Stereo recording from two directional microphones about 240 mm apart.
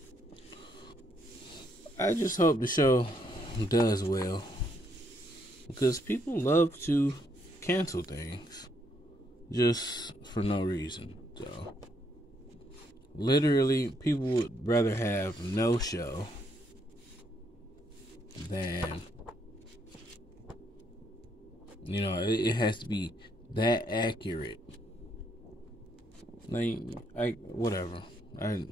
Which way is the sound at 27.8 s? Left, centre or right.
Left.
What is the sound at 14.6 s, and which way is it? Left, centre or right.
Speech, centre.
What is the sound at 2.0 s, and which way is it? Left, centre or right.
Speech, centre.